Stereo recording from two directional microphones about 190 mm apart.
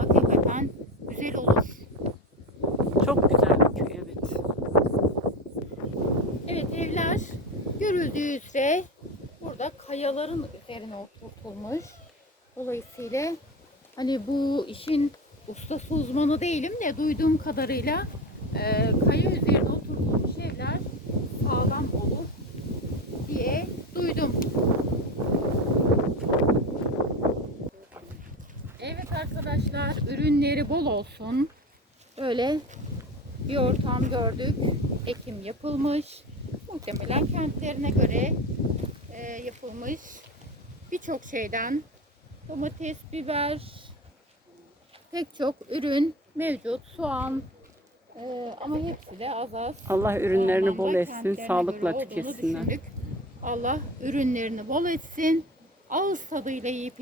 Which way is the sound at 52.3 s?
45° right (ahead or behind).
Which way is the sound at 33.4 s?
30° right (ahead or behind).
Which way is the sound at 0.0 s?
40° right (ahead or behind).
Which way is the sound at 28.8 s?
60° right (ahead or behind).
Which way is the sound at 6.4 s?
35° left (ahead or behind).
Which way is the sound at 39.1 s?
40° right (ahead or behind).